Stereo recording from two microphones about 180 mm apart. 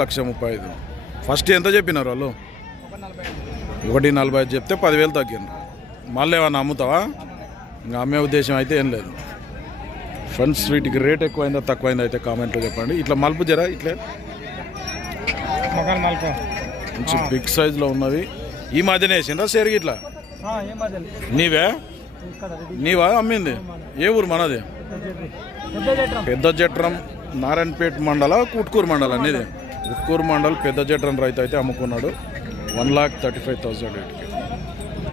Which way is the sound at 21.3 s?
10° left (ahead or behind).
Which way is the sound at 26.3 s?
5° left (ahead or behind).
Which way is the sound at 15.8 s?
70° right (ahead or behind).